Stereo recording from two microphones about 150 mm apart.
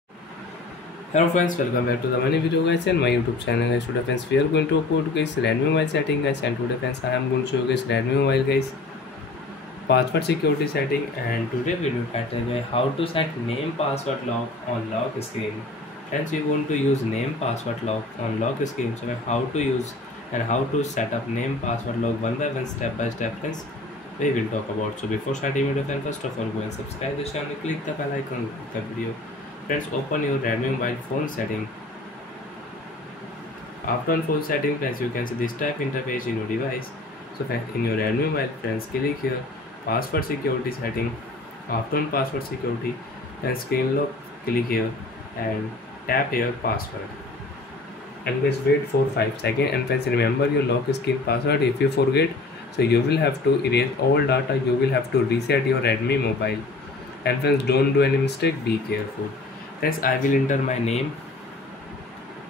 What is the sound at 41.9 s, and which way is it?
Speech, 70° left (ahead or behind).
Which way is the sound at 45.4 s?
75° left (ahead or behind).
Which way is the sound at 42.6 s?
90° left.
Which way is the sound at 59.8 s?
70° left (ahead or behind).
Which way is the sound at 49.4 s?
90° left.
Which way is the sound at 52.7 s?
90° left.